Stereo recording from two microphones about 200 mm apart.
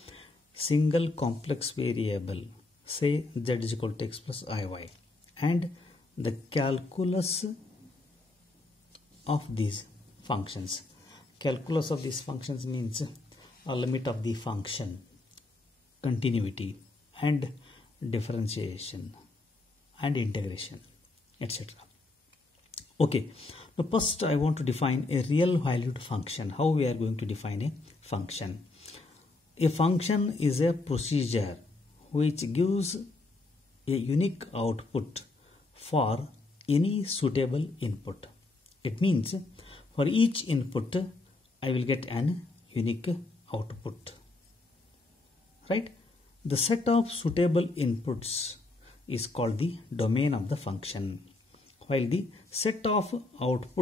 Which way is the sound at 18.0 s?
30° left (ahead or behind).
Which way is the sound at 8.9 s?
30° left (ahead or behind).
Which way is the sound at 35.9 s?
30° left (ahead or behind).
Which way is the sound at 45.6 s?
25° left (ahead or behind).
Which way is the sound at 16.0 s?
30° left (ahead or behind).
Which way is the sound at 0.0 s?
30° left (ahead or behind).